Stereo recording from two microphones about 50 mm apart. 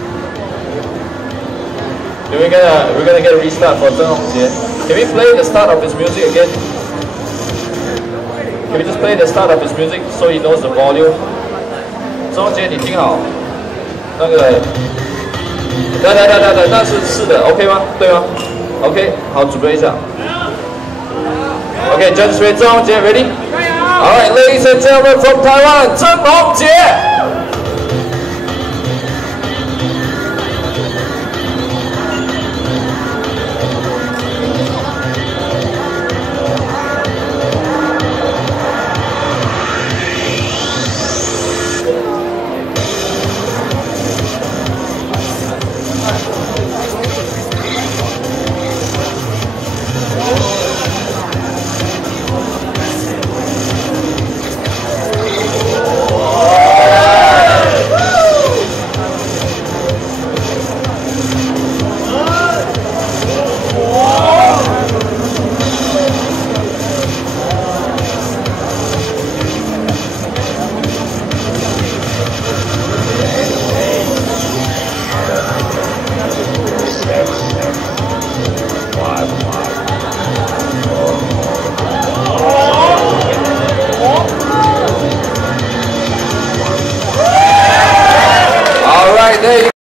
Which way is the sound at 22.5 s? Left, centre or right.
Centre.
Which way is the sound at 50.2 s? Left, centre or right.
Centre.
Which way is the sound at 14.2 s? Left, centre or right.
Centre.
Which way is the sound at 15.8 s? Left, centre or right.
Centre.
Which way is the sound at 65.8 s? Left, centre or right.
Centre.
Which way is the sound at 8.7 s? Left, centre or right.
Centre.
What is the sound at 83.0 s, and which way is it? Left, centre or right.
Run, centre.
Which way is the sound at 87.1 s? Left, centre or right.
Centre.